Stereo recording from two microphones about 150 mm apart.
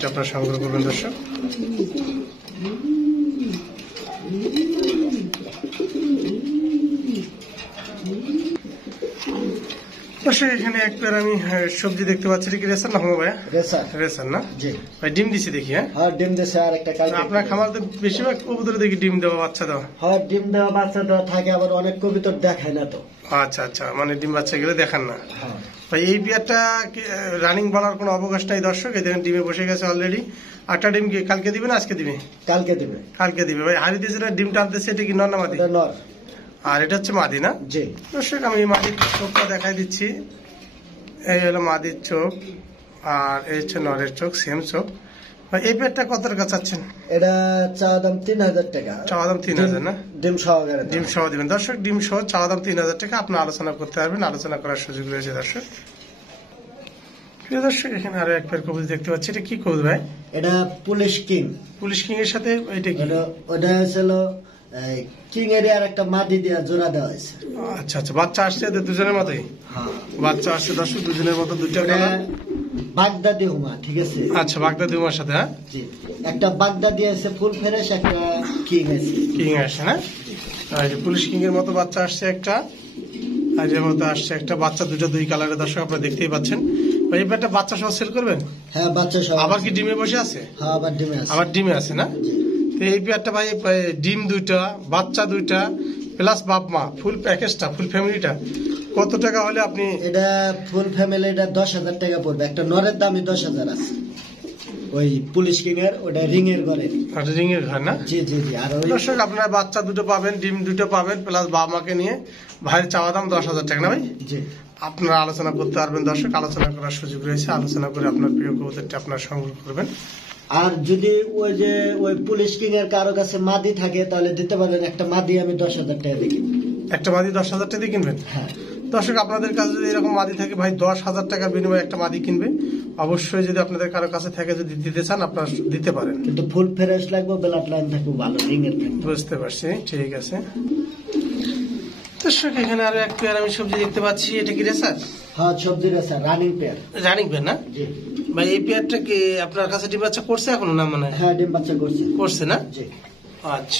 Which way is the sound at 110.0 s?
5° left (ahead or behind).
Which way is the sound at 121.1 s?
35° right (ahead or behind).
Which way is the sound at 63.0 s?
45° right (ahead or behind).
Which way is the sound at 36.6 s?
25° left (ahead or behind).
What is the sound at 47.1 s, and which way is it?
Speech, 50° right (ahead or behind).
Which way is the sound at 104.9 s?
35° right (ahead or behind).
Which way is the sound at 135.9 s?
15° right (ahead or behind).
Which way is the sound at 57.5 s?
15° left (ahead or behind).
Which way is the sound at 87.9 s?
5° right (ahead or behind).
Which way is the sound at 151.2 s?
40° right (ahead or behind).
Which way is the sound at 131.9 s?
5° left (ahead or behind).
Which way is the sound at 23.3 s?
20° left (ahead or behind).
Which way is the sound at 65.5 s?
45° right (ahead or behind).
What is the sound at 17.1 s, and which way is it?
A man's voice, 5° left (ahead or behind).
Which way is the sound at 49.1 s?
25° left (ahead or behind).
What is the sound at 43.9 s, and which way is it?
A man's voice, 10° left (ahead or behind).